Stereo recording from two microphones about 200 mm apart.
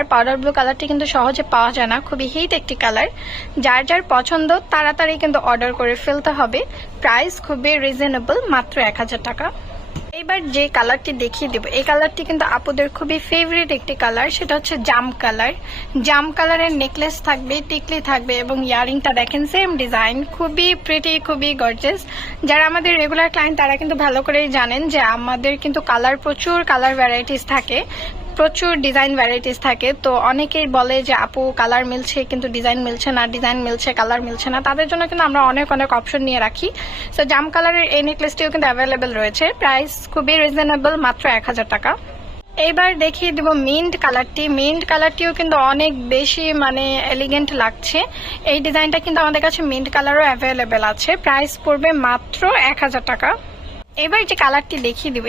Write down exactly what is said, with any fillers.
Powder blue কালারটি কিন্তু সহজে পাওয়া যায় না, খুবই হিট একটি কালার। যার যার পছন্দ তাড়াতাড়ি কিন্তু অর্ডার করে ফেলতে হবে। প্রাইস খুবই রিজনেবল, মাত্র এক হাজার টাকা। এইবার যে কালারটি দেখিয়ে দেব, এই কালারটি কিন্তু আপুদের খুবই ফেভারিট একটি কালার, সেটা হচ্ছে জাম কালার। জাম কালারের নেকলেস থাকবে, টিকলি থাকবে এবং ইয়ারিংটা দেখেন সেম ডিজাইন, খুবই প্রিটি, খুবই গর্জিয়াস। যারা আমাদের রেগুলার ক্লায়েন্ট তারা কিন্তু ভালো করেই জানেন যে আমাদের কিন্তু কালার প্রচুর কালার ভ্যারাইটিস থাকে, প্রচুর ডিজাইন ভ্যারাইটিস থাকে। তো অনেকেই বলে যে আপু কালার মিলছে কিন্তু ডিজাইন মিলছে না, ডিজাইন মিলছে কালার মিলছে না, তাদের জন্য কিন্তু আমরা অনেক অনেক অপশন নিয়ে রাখি। সো জাম কালারের এই নেকলেসটিও কিন্তু অ্যাভেলেবেল রয়েছে, প্রাইস খুবই রিজনেবল, মাত্র এক হাজার টাকা। এইবার দেখিয়ে দিব মিন্ট কালারটি। মিন্ট কালারটিও কিন্তু অনেক বেশি মানে এলিগেন্ট লাগছে। এই ডিজাইনটা কিন্তু আমাদের কাছে মিন্ট কালারও অ্যাভেলেবেল আছে, প্রাইস পড়বে মাত্র এক হাজার টাকা। এবার যে কালারটি দেখিয়ে দিব,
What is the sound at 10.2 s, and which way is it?
A woman's voice, 10° left (ahead or behind).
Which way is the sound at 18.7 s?
Centre (ahead or behind).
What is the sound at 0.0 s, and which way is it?
A woman's voice, 5° left (ahead or behind).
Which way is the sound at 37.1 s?
10° left (ahead or behind).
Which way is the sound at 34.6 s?
5° left (ahead or behind).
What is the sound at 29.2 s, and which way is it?
A woman's voice, 15° left (ahead or behind).